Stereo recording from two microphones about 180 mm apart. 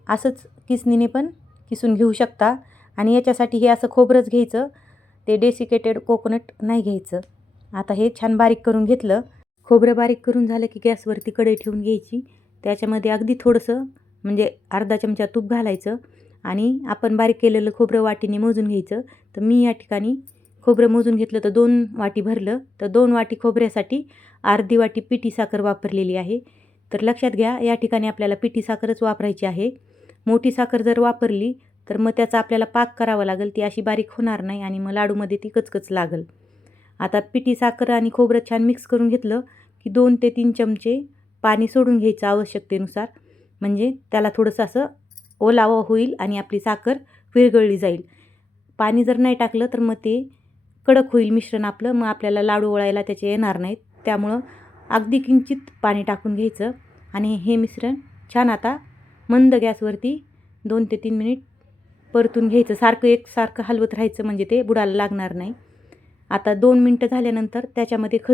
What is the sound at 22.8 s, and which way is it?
A woman's voice, 5° left (ahead or behind).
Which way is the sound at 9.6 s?
20° left (ahead or behind).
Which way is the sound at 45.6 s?
10° left (ahead or behind).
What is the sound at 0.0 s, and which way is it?
Speech, 5° left (ahead or behind).